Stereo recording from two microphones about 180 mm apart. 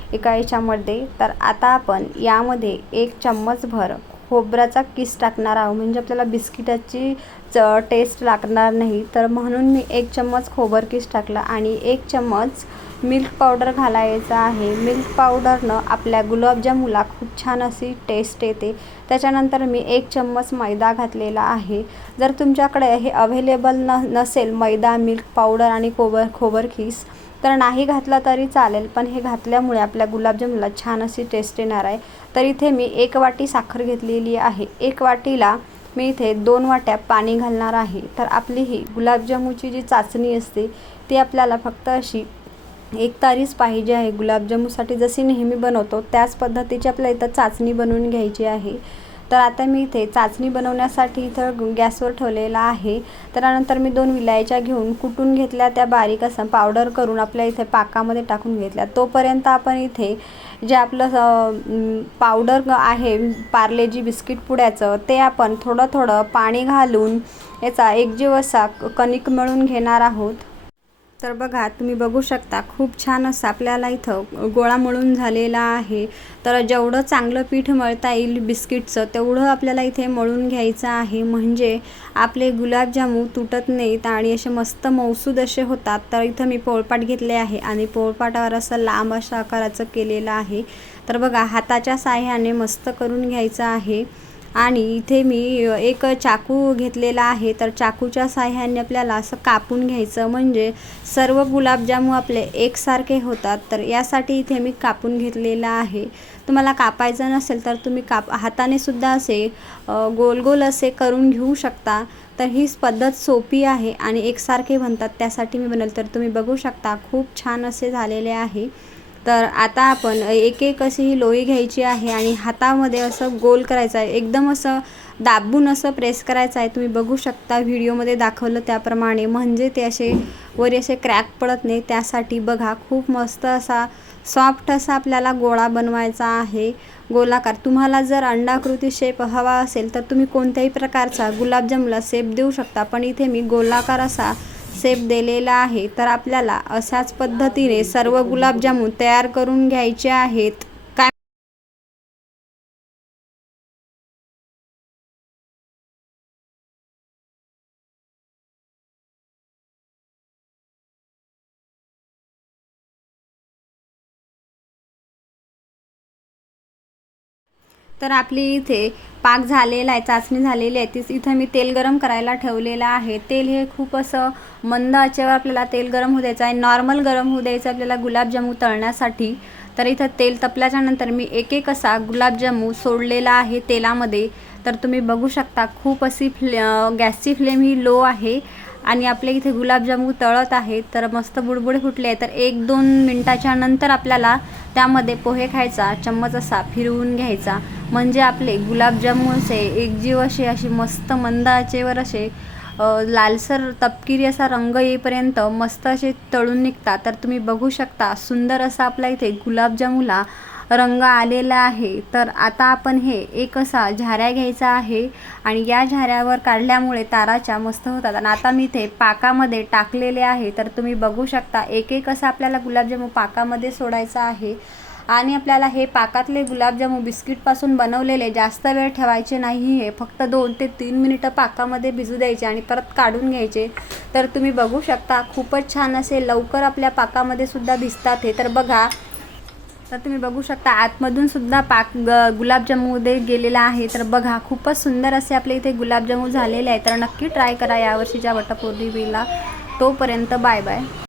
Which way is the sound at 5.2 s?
5° left (ahead or behind).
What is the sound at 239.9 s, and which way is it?
A woman's voice, 10° left (ahead or behind).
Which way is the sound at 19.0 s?
Centre (ahead or behind).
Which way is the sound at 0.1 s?
10° left (ahead or behind).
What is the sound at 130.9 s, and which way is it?
A woman's voice, centre (ahead or behind).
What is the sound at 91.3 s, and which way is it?
A woman's voice, centre (ahead or behind).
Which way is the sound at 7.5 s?
Centre (ahead or behind).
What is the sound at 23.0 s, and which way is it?
A woman's voice, centre (ahead or behind).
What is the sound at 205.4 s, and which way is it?
A woman's voice, 5° left (ahead or behind).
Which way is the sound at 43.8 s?
Centre (ahead or behind).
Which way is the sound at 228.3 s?
15° left (ahead or behind).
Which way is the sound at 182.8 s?
5° left (ahead or behind).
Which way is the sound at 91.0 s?
Centre (ahead or behind).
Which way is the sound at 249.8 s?
10° left (ahead or behind).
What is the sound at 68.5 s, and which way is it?
A woman's voice, 5° left (ahead or behind).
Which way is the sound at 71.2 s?
10° left (ahead or behind).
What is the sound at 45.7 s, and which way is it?
A woman's voice, 5° right (ahead or behind).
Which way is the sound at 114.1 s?
Centre (ahead or behind).